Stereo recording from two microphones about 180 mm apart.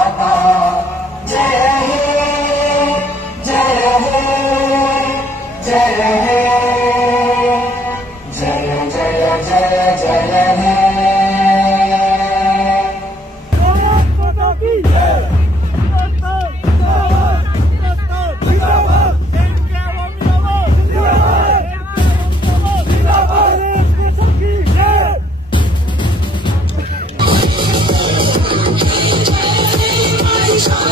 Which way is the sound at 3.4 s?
10° left (ahead or behind).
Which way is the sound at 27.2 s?
25° right (ahead or behind).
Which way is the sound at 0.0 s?
10° left (ahead or behind).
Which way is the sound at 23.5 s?
50° right (ahead or behind).